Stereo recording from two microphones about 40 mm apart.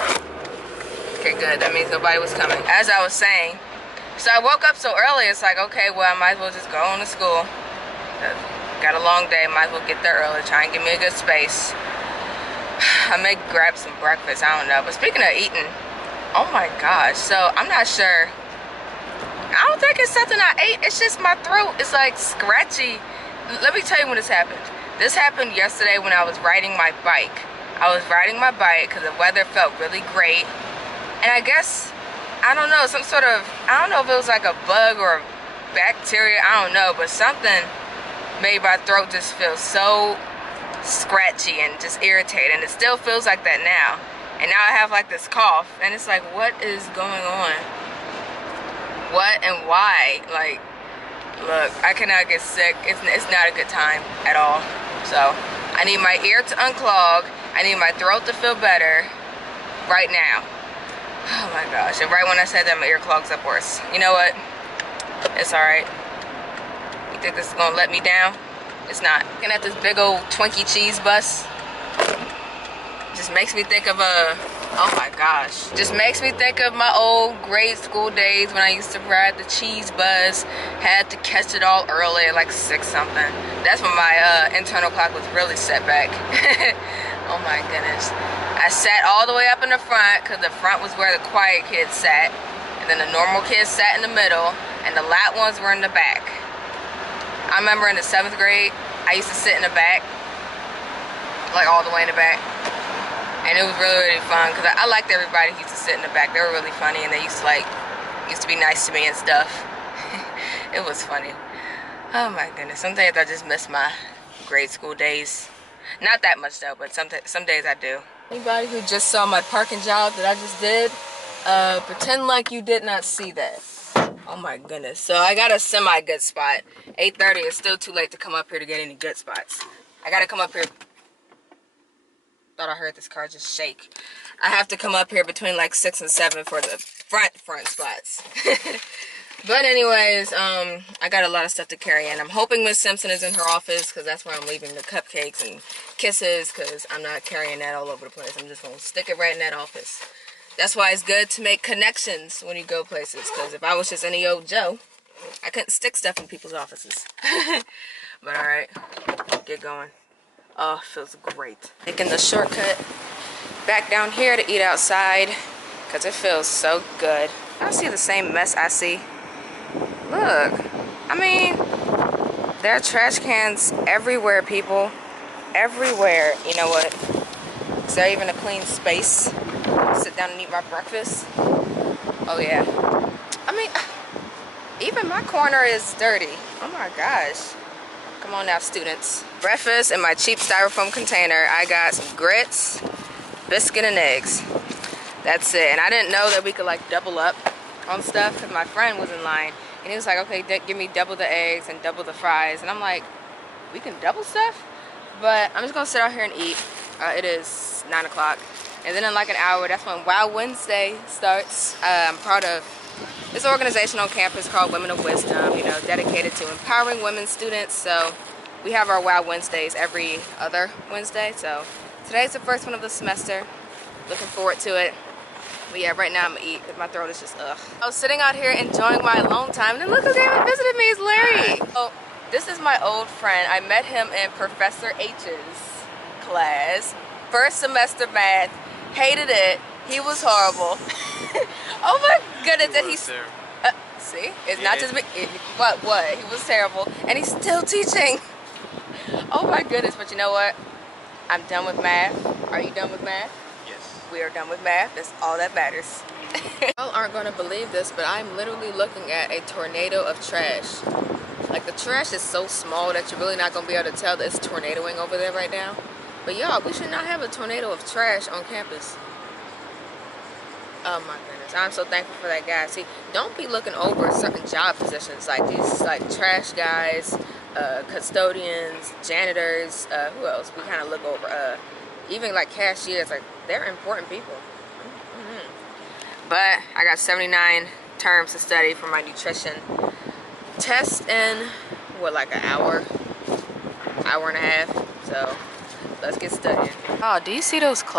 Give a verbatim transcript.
Okay, good. That means nobody was coming. As I was saying, so I woke up so early, it's like, okay, well, I might as well just go on to school. Got a long day, might as well get there early, try and give me a good space. I may grab some breakfast, I don't know. But speaking of eating, oh my gosh, so I'm not sure. I don't think it's something I ate. It's just my throat is like scratchy. Let me tell you when this happened. This happened yesterday when I was riding my bike. I was riding my bike because the weather felt really great. And I guess, I don't know, some sort of, I don't know if it was like a bug or a bacteria, I don't know, but something made my throat just feel so scratchy and just irritated. And it still feels like that now. And now I have like this cough. And it's like, what is going on? What and why? Like, look, I cannot get sick. It's, it's not a good time at all. So, I need my ear to unclog. I need my throat to feel better right now. Oh my gosh. And right when I said that, my ear clogs up worse. You know what? It's alright. You think this is going to let me down? It's not. Looking at this big old Twinkie cheese bus just makes me think of a... Oh my gosh. Just makes me think of my old grade school days when I used to ride the cheese bus. Had to catch it all early at like six something. That's when my uh, internal clock was really set back. Oh my goodness. I sat all the way up in the front because the front was where the quiet kids sat. And then the normal kids sat in the middle. And the loud ones were in the back. I remember in the seventh grade, I used to sit in the back. Like all the way in the back. And it was really, really fun because I, I liked everybody who used to sit in the back. They were really funny and they used to like, used to be nice to me and stuff. It was funny. Oh my goodness. Some days I just miss my grade school days. Not that much though, but some, some days I do. Anybody who just saw my parking job that I just did, uh, pretend like you did not see that. Oh my goodness. So I got a semi-good spot. eight thirty is still too late to come up here to get any good spots. I gotta come up here. Thought I heard this car just shake. I have to come up here between like six and seven for the front front spots. But anyways, um, I got a lot of stuff to carry in. I'm hoping Miss Simpson is in her office because that's where I'm leaving the cupcakes and kisses because I'm not carrying that all over the place. I'm just going to stick it right in that office. That's why it's good to make connections when you go places because if I was just any old Joe, I couldn't stick stuff in people's offices. But alright, get going. Oh, feels great. Taking the shortcut back down here to eat outside because it feels so good. I see the same mess I see. Look, I mean, there are trash cans everywhere, people. Everywhere. You know what? Is there even a clean space? Sit down and eat my breakfast? Oh, yeah. I mean, even my corner is dirty. Oh, my gosh. Come on now, students. Breakfast in my cheap styrofoam container. I got some grits, biscuit, and eggs. That's it. And I didn't know that we could, like, double up on stuff because my friend was in line. And he was like, okay, give me double the eggs and double the fries. And I'm like, we can double stuff? But I'm just going to sit out here and eat. Uh, it is nine o'clock. And then in like an hour, that's when Wow Wednesday starts. Uh, I'm part of this organization on campus called Women of Wisdom, you know, dedicated to empowering women students. So we have our Wow Wednesdays every other Wednesday. So today's the first one of the semester. Looking forward to it. But yeah, right now I'm gonna eat because my throat is just ugh. I was sitting out here enjoying my alone time, and then look who came and visited me. It's Larry. So this is my old friend. I met him in Professor H's class. First semester math. Hated it. He was horrible. Oh my goodness. And he's uh, see, it's yeah. not just me. It, what? What? He was terrible, and he's still teaching. Oh my goodness. But you know what? I'm done with math. Are you done with math? We are done with math. That's all that matters. Y'all aren't going to believe this, but I'm literally looking at a tornado of trash. Like, the trash is so small that you're really not going to be able to tell that it's tornadoing over there right now. But y'all, we should not have a tornado of trash on campus. Oh my goodness. I'm so thankful for that guy. See, don't be looking over certain job positions like these, like trash guys, uh, custodians, janitors, uh, who else? We kind of look over, uh, even like cashiers, like they're important people. Mm-hmm. But I got seventy-nine terms to study for my nutrition test in what, like an hour, hour and a half. So let's get studying. Oh, do you see those clouds?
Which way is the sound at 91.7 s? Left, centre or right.
Centre.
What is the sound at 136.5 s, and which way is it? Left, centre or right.
Speech, centre.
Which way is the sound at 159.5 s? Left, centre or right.
Centre.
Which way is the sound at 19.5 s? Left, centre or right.
Centre.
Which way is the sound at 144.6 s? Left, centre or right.
Left.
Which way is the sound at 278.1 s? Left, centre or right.
Centre.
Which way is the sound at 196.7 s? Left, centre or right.
Centre.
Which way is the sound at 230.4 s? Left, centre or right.
Centre.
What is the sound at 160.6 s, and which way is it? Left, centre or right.
Speech, centre.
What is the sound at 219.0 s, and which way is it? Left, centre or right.
Speech, centre.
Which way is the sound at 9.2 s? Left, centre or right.
Centre.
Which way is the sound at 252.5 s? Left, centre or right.
Centre.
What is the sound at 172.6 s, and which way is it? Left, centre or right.
Speech, centre.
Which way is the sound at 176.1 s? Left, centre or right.
Centre.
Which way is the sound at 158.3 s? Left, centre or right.
Centre.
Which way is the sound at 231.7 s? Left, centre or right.
Centre.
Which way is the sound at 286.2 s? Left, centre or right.
Left.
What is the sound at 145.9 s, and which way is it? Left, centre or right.
Speech, centre.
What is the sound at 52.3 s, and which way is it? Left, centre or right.
Speech, centre.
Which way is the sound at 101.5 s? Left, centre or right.
Centre.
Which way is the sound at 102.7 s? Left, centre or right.
Centre.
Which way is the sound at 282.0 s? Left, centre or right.
Centre.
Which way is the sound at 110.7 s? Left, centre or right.
Centre.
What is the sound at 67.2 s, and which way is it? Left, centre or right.
Speech, centre.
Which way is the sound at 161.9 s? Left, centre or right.
Centre.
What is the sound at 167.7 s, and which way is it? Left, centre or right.
Speech, centre.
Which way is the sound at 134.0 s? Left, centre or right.
Centre.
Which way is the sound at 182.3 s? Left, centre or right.
Centre.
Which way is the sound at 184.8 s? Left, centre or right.
Centre.